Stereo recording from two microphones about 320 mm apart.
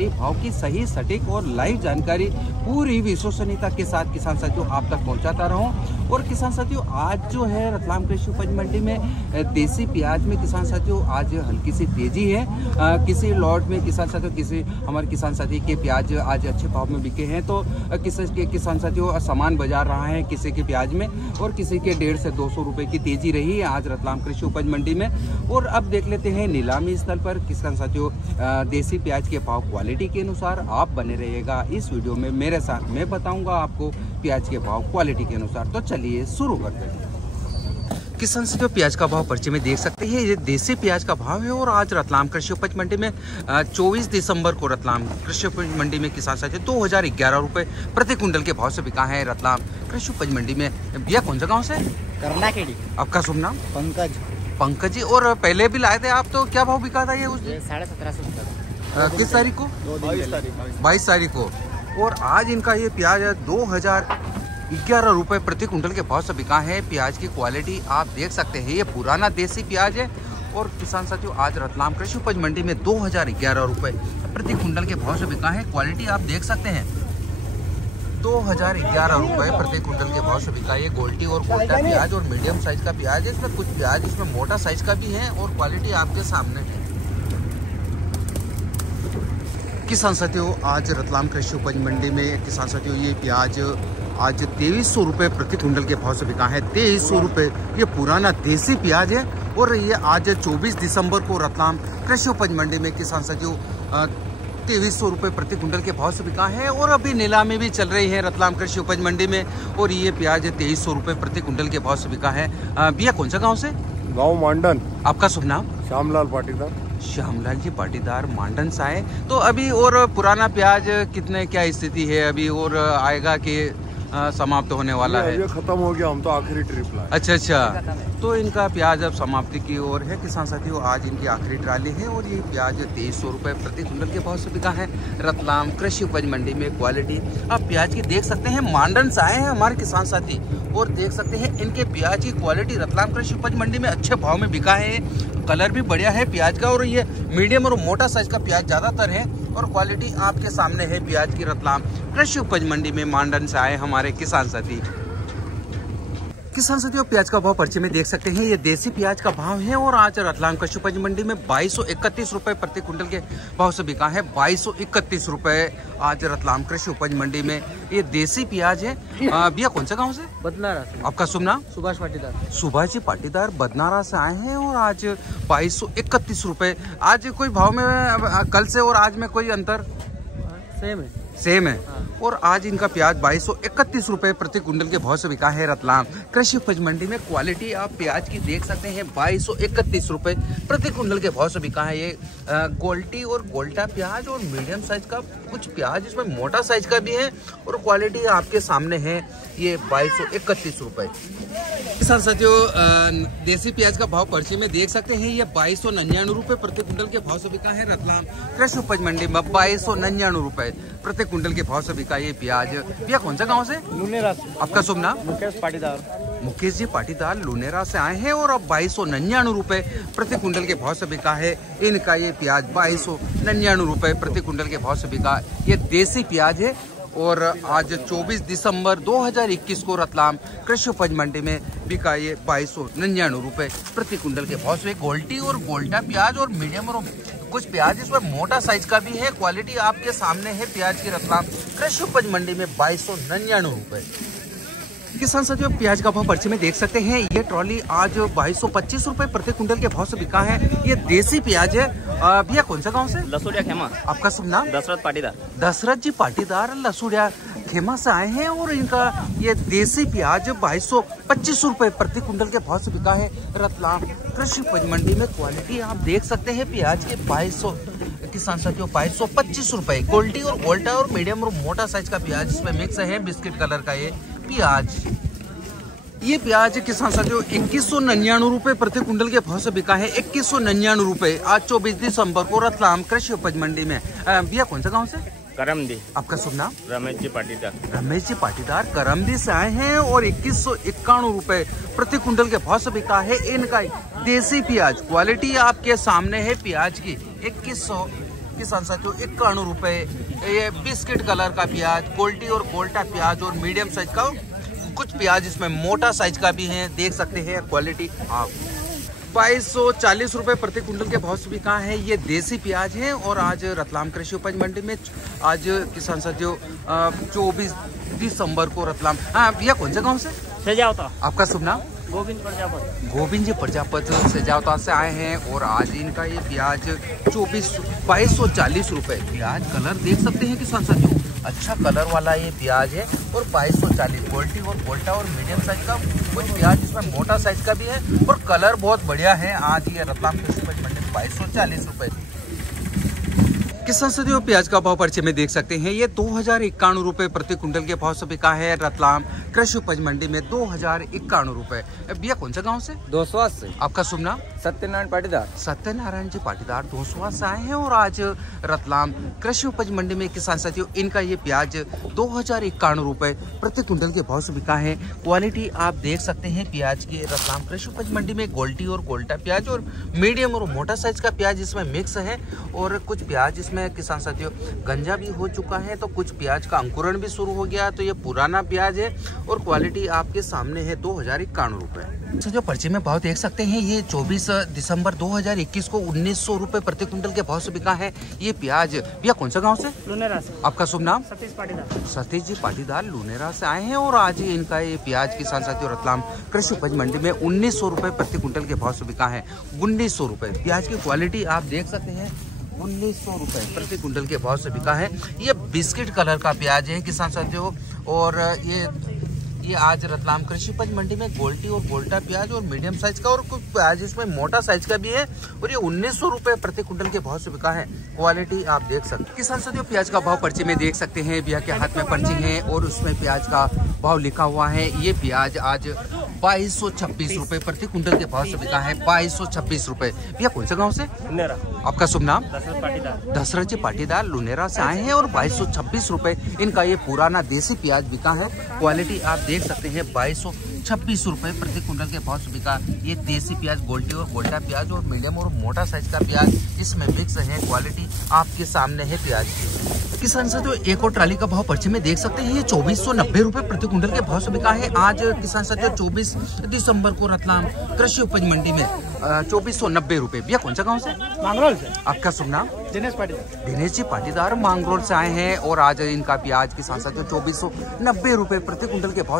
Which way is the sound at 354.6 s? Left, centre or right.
Centre.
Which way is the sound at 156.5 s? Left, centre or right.
Centre.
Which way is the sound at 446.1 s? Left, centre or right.
Centre.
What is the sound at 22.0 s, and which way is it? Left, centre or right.
Speech, centre.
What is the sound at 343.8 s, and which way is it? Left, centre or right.
Speech, centre.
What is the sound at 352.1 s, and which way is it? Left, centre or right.
Speech, centre.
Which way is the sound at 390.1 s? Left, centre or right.
Centre.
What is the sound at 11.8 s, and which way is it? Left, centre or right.
Speech, centre.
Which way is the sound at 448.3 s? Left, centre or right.
Centre.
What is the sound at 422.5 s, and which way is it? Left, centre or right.
Speech, centre.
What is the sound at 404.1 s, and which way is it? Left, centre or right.
Speech, centre.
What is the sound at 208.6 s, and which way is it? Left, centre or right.
Speech, centre.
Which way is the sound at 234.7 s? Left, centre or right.
Centre.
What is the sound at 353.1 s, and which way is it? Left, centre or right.
Speech, centre.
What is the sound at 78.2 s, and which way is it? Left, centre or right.
Speech, centre.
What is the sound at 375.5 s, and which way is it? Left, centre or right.
Speech, centre.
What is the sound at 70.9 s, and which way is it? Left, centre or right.
Speech, centre.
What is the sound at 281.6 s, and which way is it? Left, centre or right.
Speech, centre.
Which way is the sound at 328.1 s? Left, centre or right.
Centre.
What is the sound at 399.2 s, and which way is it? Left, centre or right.
Speech, centre.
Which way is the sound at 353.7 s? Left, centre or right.
Centre.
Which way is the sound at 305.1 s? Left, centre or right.
Centre.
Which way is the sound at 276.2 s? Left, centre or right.
Centre.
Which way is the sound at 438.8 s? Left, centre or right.
Centre.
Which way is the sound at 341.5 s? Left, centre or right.
Centre.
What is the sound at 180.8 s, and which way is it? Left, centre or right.
A man's voice, centre.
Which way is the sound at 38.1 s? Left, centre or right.
Centre.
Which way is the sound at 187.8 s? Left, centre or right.
Centre.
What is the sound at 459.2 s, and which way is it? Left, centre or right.
Speech, centre.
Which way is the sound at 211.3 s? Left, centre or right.
Centre.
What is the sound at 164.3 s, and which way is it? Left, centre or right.
Speech, centre.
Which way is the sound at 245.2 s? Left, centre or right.
Centre.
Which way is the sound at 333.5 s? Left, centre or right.
Centre.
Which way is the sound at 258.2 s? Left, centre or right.
Centre.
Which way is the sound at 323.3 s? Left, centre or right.
Centre.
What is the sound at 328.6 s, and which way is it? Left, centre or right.
Speech, centre.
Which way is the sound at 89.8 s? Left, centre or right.
Centre.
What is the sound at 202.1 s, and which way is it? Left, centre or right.
Speech, centre.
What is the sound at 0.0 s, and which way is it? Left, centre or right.
Speech, centre.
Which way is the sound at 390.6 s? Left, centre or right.
Centre.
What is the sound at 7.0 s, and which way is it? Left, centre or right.
Speech, centre.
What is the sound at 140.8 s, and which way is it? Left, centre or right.
Speech, centre.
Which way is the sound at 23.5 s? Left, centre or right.
Centre.